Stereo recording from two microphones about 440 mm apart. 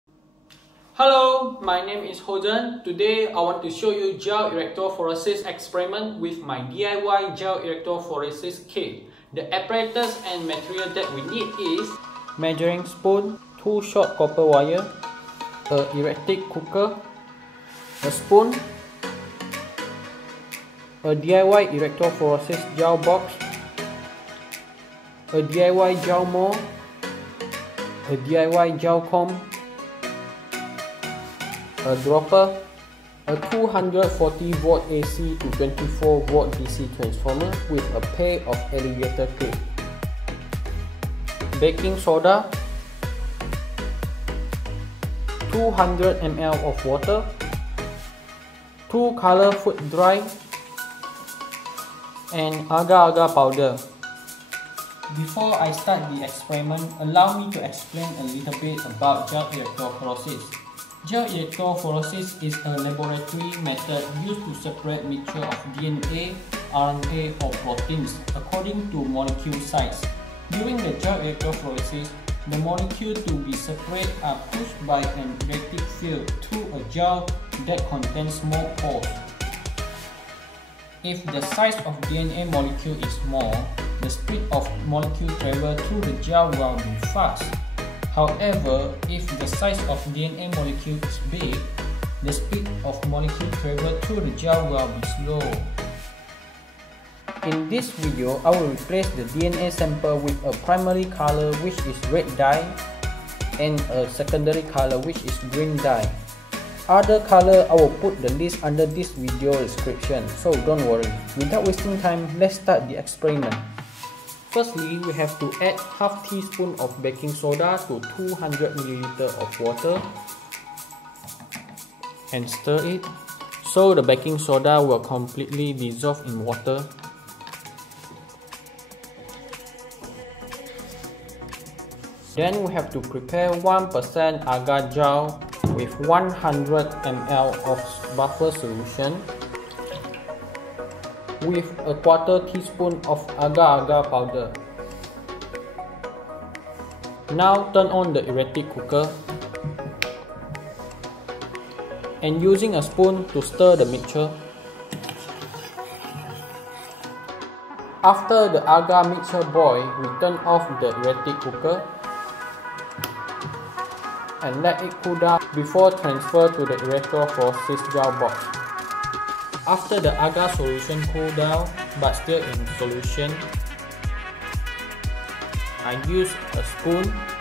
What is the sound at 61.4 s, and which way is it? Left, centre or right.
Speech, centre.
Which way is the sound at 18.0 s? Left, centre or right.
Centre.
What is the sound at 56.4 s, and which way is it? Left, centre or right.
Speech, centre.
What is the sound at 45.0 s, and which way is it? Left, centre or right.
Speech, centre.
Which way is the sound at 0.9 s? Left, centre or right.
Centre.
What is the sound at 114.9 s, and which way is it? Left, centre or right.
Speech, centre.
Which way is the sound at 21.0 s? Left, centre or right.
Centre.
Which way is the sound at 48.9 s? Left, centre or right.
Centre.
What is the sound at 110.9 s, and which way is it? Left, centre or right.
Speech, centre.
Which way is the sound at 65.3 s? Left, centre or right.
Centre.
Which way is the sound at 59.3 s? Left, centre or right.
Centre.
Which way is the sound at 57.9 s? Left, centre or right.
Centre.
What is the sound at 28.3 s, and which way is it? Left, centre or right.
Music, centre.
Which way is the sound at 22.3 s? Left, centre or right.
Centre.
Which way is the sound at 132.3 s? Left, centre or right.
Centre.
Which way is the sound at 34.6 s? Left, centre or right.
Centre.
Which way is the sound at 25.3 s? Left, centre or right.
Centre.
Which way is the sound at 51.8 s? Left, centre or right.
Centre.